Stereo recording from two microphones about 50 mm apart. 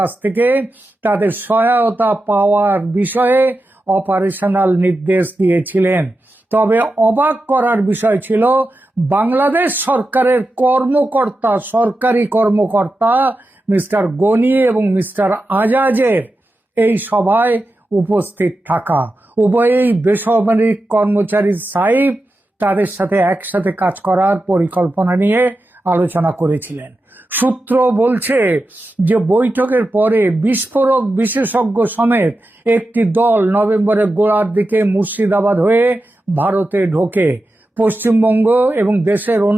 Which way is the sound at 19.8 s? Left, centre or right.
Right.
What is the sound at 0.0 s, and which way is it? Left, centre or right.
Speech, right.